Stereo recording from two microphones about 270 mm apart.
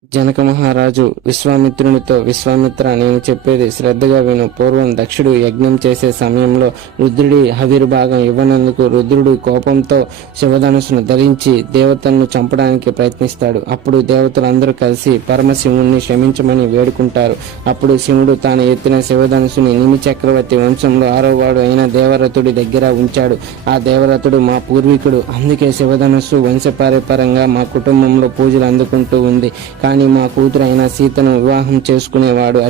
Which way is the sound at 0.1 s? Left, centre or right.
Right.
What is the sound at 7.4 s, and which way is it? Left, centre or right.
Speech, right.